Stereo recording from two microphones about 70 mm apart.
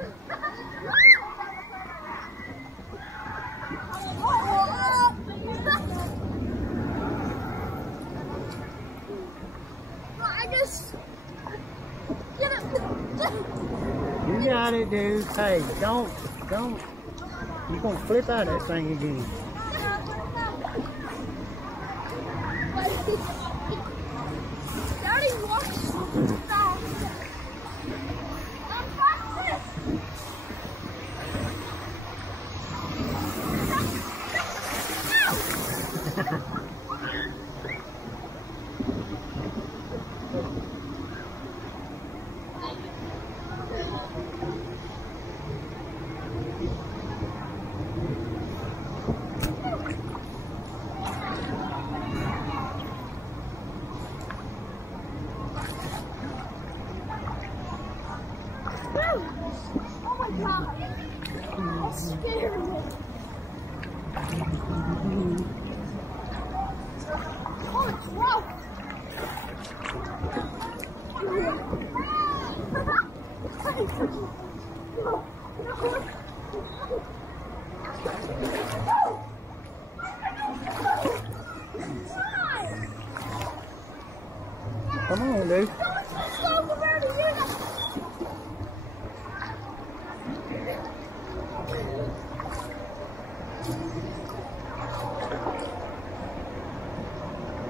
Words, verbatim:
You got it, dude. Hey, don't, don't. You're gonna flip out that thing again. Daddy walks fast. I'm fast. Oh my God, that scared me. Oh, it's rough. Come on, dude.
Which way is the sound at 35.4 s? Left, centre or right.
Right.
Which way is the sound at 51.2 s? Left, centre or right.
Right.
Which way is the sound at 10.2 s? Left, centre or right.
Right.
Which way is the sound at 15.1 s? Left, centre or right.
Right.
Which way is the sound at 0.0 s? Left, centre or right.
Right.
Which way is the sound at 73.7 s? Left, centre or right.
Left.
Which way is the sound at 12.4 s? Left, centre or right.
Right.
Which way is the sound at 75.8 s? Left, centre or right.
Right.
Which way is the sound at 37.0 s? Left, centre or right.
Left.